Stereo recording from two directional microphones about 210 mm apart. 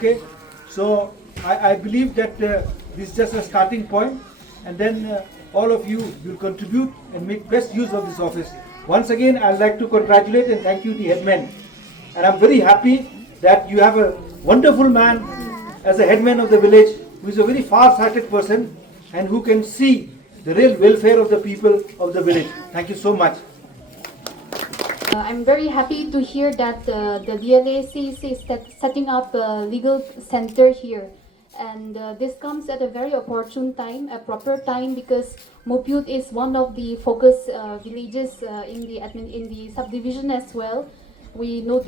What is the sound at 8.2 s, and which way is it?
A man's voice, 40° left (ahead or behind).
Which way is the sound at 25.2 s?
25° left (ahead or behind).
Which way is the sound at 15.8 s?
40° left (ahead or behind).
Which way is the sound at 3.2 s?
40° left (ahead or behind).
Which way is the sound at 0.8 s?
40° left (ahead or behind).